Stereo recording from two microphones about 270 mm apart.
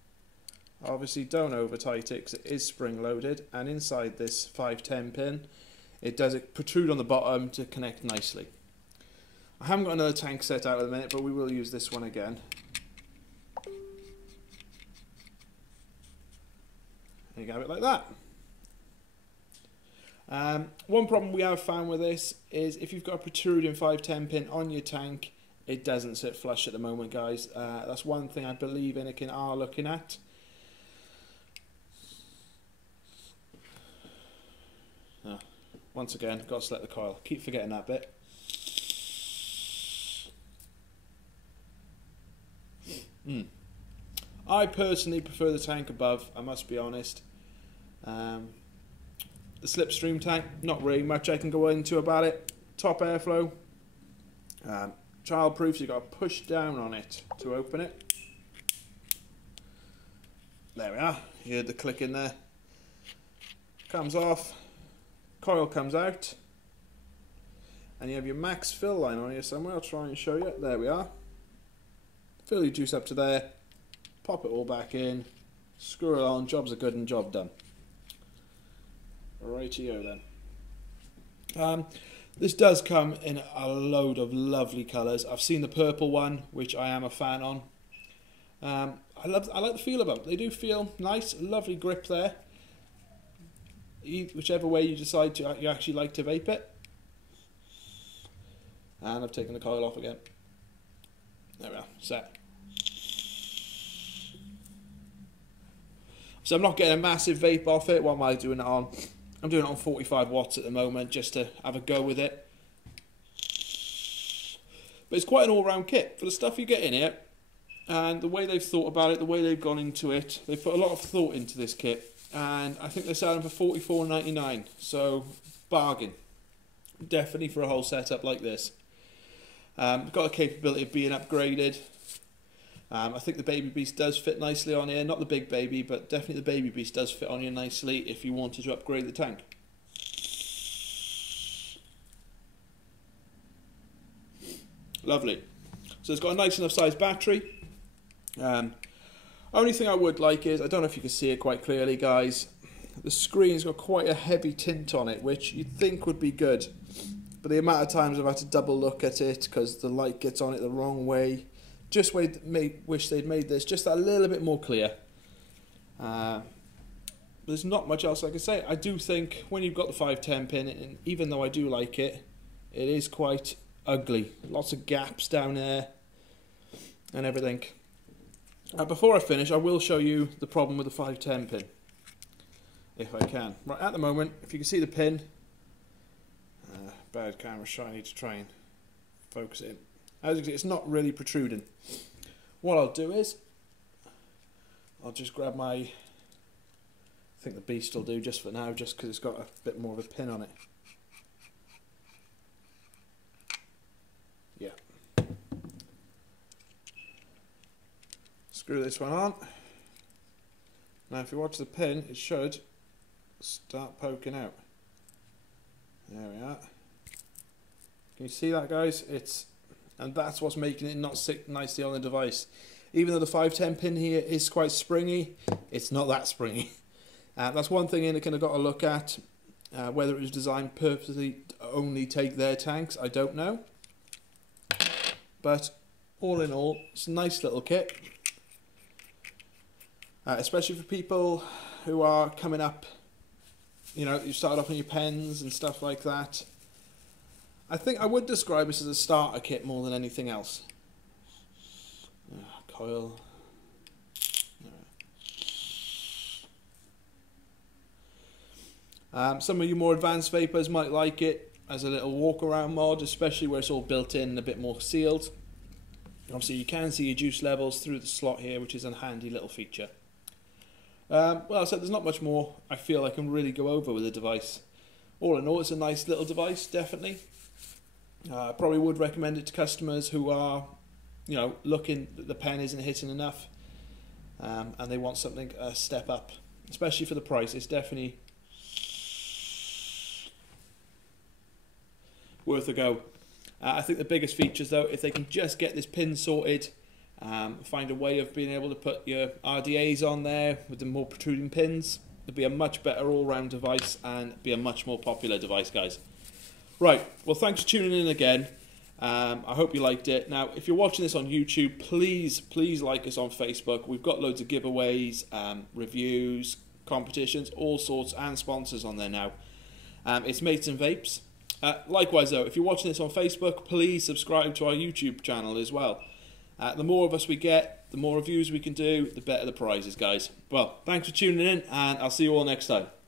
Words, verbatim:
Obviously don't over tight it because it is spring loaded, and inside this five ten pin it does protrude on the bottom to connect nicely. I haven't got another tank set out at the minute, but we will use this one again. And you have it like that. Um, one problem we have found with this is if you've got a protruding five ten pin on your tank, it doesn't sit flush at the moment, guys. Uh, that's one thing I believe Innokin are looking at. Oh, once again, got to select the coil. Keep forgetting that bit. Mm. I personally prefer the tank above, I must be honest. Um, the slipstream tank, not really much I can go into about it. Top airflow, um, child proof, so you've got to push down on it to open it. There we are, you heard the click in there. Comes off, coil comes out, and you have your max fill line on here somewhere. I'll try and show you. There we are. Fill your juice up to there, pop it all back in, screw it on, job's a good and job done. Rightio then. Um, this does come in a load of lovely colours. I've seen the purple one, which I am a fan on. Um, I love, I like the feel of them. They do feel nice, lovely grip there. Whichever way you decide to, you actually like to vape it. And I've taken the coil off again. There we are, set. So I'm not getting a massive vape off it. What am I doing it on? I'm doing it on forty-five watts at the moment, just to have a go with it. But it's quite an all-round kit for the stuff you get in it, and the way they've thought about it, the way they've gone into it. They've put a lot of thought into this kit, and I think they're selling for forty-four ninety-nine. So bargain, definitely for a whole setup like this. Um, got a capability of being upgraded. Um, I think the Baby Beast does fit nicely on here. Not the big baby, but definitely the Baby Beast does fit on here nicely if you wanted to upgrade the tank. Lovely. So it's got a nice enough sized battery. Um, only thing I would like is, I don't know if you can see it quite clearly, guys, the screen's got quite a heavy tint on it, which you'd think would be good. But the amount of times I've had to double look at it because the light gets on it the wrong way. Just made, wish they'd made this just a little bit more clear. Uh, there's not much else I can say. I do think when you've got the five ten pin, and even though I do like it, it is quite ugly. Lots of gaps down there and everything. Uh, before I finish, I will show you the problem with the five ten pin, if I can. Right, at the moment, if you can see the pin, Uh, bad camera shot. I need to try and focus it in. As you can see, it's not really protruding. What I'll do is, I'll just grab my, I think the Beast will do just for now, just because it's got a bit more of a pin on it. Yeah. Screw this one on. Now if you watch the pin, it should start poking out. There we are. Can you see that, guys? It's and that's what's making it not sit nicely on the device. Even though the five ten pin here is quite springy, it's not that springy. Uh, that's one thing Innokin have got to look at. Uh, whether it was designed purposely to only take their tanks, I don't know. But all in all, it's a nice little kit. Uh, especially for people who are coming up, you know, you start off on your pens and stuff like that. I think I would describe this as a starter kit more than anything else. Oh, coil. Um, some of you more advanced vapors might like it as a little walk around mod, especially where it's all built in and a bit more sealed. Obviously you can see your juice levels through the slot here, which is a handy little feature. Um, well, so there's not much more I feel I can really go over with the device. All in all, it's a nice little device, definitely. I uh, probably would recommend it to customers who are, you know, looking that the pen isn't hitting enough, um, and they want something a step up, especially for the price. It's definitely worth a go. Uh, I think the biggest features, though, if they can just get this pin sorted, um, find a way of being able to put your R D As on there with the more protruding pins, it'll be a much better all-round device and be a much more popular device, guys. Right, well, thanks for tuning in again. Um, I hope you liked it. Now, if you're watching this on YouTube, please, please like us on Facebook. We've got loads of giveaways, um, reviews, competitions, all sorts, and sponsors on there now. Um, it's Mates and Vapes. Uh, likewise, though, if you're watching this on Facebook, please subscribe to our YouTube channel as well. Uh, the more of us we get, the more reviews we can do, the better the prizes, guys. Well, thanks for tuning in, and I'll see you all next time.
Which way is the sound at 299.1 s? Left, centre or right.
Centre.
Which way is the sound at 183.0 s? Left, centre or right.
Centre.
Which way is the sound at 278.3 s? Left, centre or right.
Centre.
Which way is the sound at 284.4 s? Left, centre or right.
Centre.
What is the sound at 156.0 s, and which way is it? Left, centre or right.
Speech, left.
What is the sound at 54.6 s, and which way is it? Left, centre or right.
A man's voice, centre.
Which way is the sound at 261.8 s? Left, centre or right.
Centre.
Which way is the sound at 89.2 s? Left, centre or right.
Centre.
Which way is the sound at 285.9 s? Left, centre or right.
Centre.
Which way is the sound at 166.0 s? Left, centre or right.
Centre.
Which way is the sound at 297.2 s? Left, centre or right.
Centre.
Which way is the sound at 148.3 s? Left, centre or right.
Centre.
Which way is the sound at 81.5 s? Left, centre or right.
Centre.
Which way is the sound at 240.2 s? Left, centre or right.
Centre.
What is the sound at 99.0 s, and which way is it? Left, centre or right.
A man's voice, centre.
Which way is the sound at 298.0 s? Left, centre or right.
Left.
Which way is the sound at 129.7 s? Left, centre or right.
Centre.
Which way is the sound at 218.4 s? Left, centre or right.
Centre.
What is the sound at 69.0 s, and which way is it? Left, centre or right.
A man's voice, centre.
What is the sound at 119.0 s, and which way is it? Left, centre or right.
Speech, centre.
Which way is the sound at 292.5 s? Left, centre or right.
Left.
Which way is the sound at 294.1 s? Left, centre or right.
Centre.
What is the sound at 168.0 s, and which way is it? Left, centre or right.
A man's voice, centre.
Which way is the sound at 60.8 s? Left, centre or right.
Centre.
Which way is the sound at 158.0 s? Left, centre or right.
Left.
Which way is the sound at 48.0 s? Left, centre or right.
Centre.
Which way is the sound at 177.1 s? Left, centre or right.
Centre.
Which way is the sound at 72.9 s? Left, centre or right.
Centre.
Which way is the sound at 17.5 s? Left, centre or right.
Centre.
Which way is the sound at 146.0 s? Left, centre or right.
Centre.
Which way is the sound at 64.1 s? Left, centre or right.
Left.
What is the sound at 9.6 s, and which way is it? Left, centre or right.
Speech, centre.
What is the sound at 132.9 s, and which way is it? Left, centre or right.
Speech, centre.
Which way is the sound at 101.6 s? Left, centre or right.
Centre.